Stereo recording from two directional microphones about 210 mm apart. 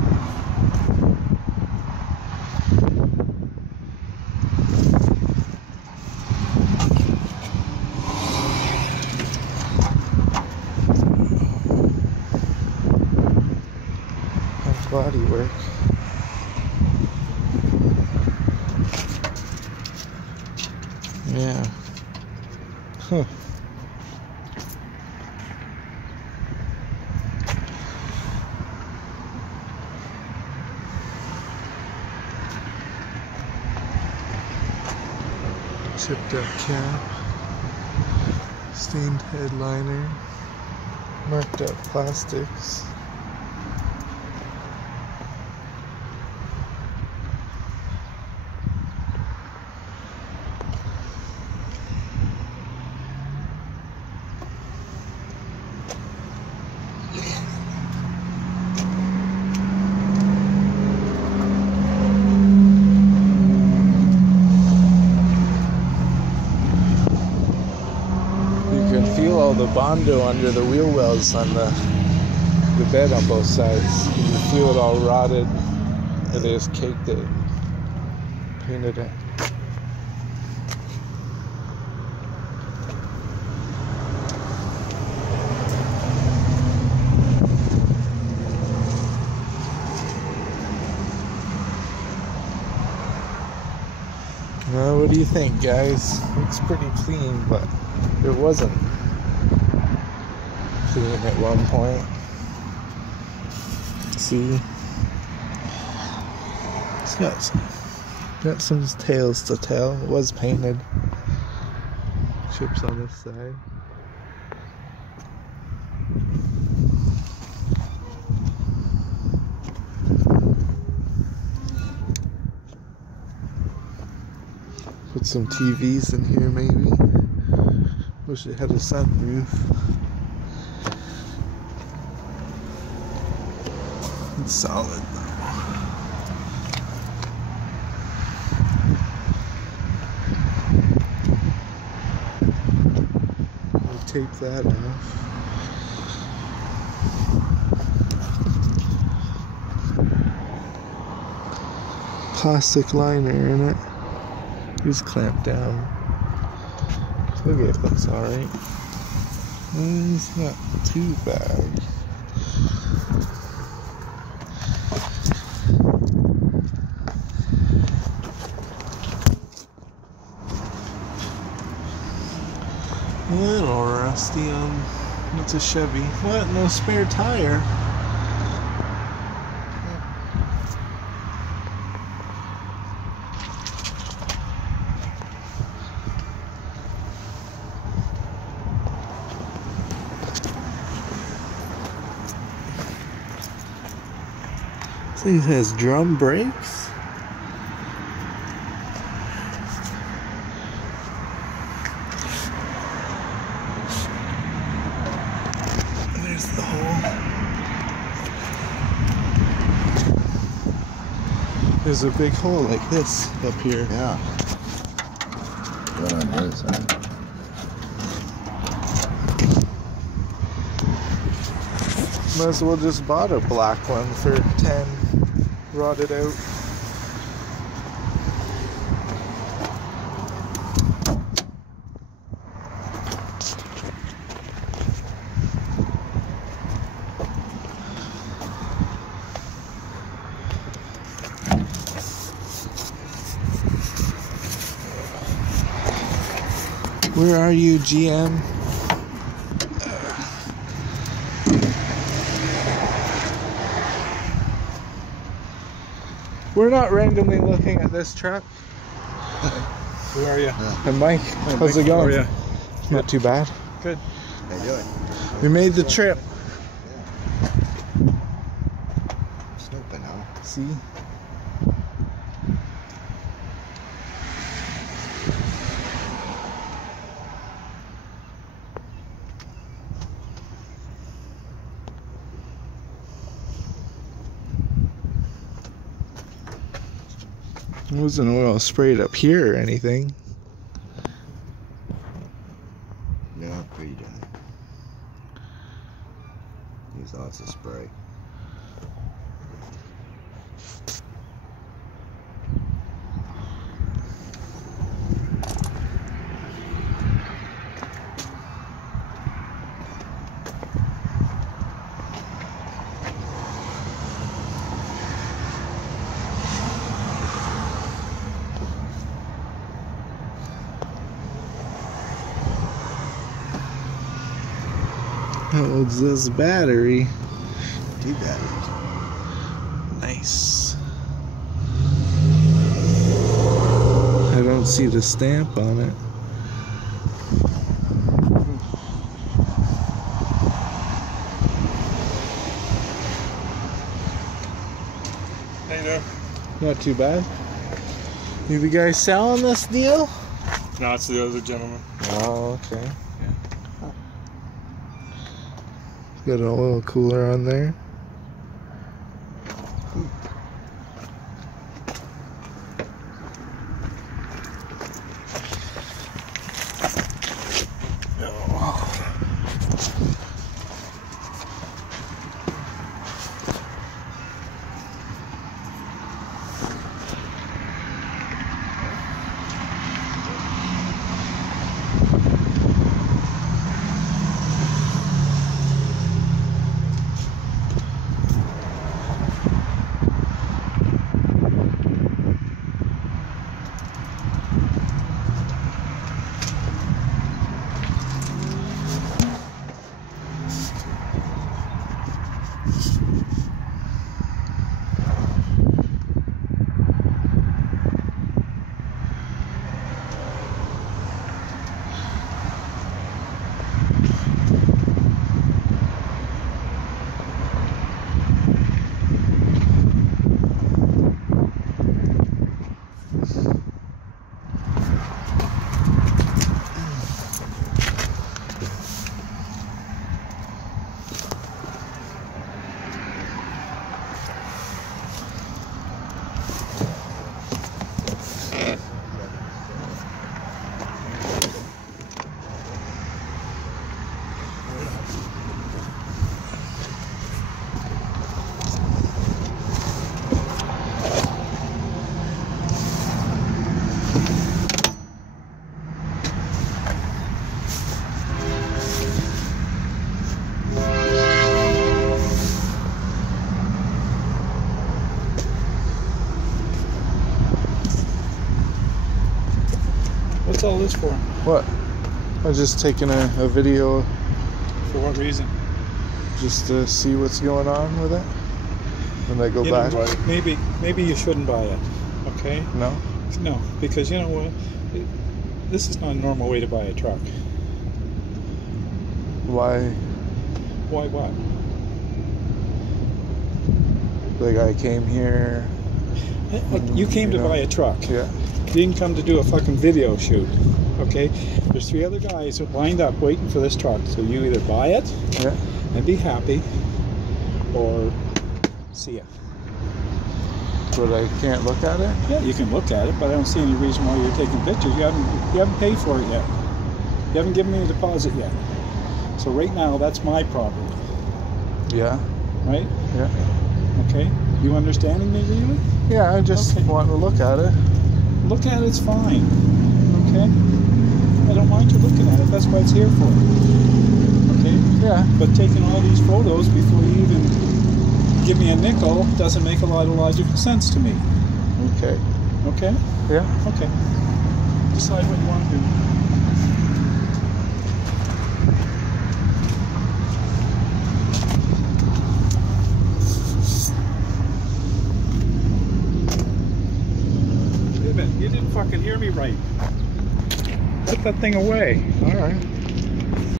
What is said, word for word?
Body work. Yeah. Huh. Chipped up cap. Stained headliner. Marked up plastics. Feel all the Bondo under the wheel wells on the the bed on both sides. You can feel it all rotted, and they just caked it, painted it. Now, what do you think, guys? Looks pretty clean, but it wasn't clean at one point. See? It's got some, got some tales to tell. It was painted. Chips on this side. Put some T Vs in here maybe. Wish it had a sunroof. It's solid though. I'll tape that off. Plastic liner in it. It was clamped down. Look at it, looks alright. It's not too bad. A little rusty on, it's a Chevy. What? No spare tire? This thing has drum brakes. There's the hole. There's a big hole like this up here. Yeah. What on the other side? Might as well just bought a black one for ten. Rotted out. Where are you, G M? We're not randomly looking at this truck. Who are you? Yeah. I'm Mike. Hi, How's Mike. it going? How are you? Not too bad. Good. How you doing? We made the trip. Yeah. Snooping, huh? See? It wasn't oil sprayed up here or anything. No, pretty done. Use lots of spray. How old's this battery? Two batteries. Nice. I don't see the stamp on it. How you doing? Not too bad. You the guys selling this deal? No, it's the other gentleman. Oh, okay. Got a little cooler on there. What's all this for? What? I was just taking a, a video. For what reason? Just to see what's going on with it. When I go you back. Know, maybe, maybe you shouldn't buy it. Okay? No? No, because you know what? This is not a normal way to buy a truck. Why? Why what? Like I came here. You came you to know, buy a truck. Yeah. You didn't come to do a fucking video shoot. Okay? There's three other guys lined up waiting for this truck. So you either buy it yeah. and be happy, or see it. But I can't look at it? Yeah, you can look at it, but I don't see any reason why you're taking pictures. You haven't you haven't paid for it yet. You haven't given me a deposit yet. So right now, that's my property. Yeah. Right? Yeah. Okay. You understanding me, really? Yeah, I just okay. want to look at it. Look at it, it's fine. Okay? I don't mind you looking at it. That's what it's here for. Okay? Yeah. But taking all these photos before you even give me a nickel doesn't make a lot of logical sense to me. Okay. Okay? Yeah. Okay. Decide what you want to do. You didn't fucking hear me right. Put that thing away. All right.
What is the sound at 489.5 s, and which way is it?
Speech, 15° right (ahead or behind).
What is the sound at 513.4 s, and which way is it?
Speech, 30° left (ahead or behind).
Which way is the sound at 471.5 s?
10° right (ahead or behind).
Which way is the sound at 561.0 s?
10° left (ahead or behind).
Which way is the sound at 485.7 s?
40° left (ahead or behind).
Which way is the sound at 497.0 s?
35° left (ahead or behind).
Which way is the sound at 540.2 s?
25° left (ahead or behind).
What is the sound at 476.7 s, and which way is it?
Speech, 25° right (ahead or behind).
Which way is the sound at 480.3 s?
40° left (ahead or behind).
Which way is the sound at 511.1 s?
25° right (ahead or behind).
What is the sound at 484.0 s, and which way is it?
Speech, 40° left (ahead or behind).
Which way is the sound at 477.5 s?
15° right (ahead or behind).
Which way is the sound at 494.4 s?
15° right (ahead or behind).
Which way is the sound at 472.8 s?
20° right (ahead or behind).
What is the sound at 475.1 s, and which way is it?
Speech, 35° left (ahead or behind).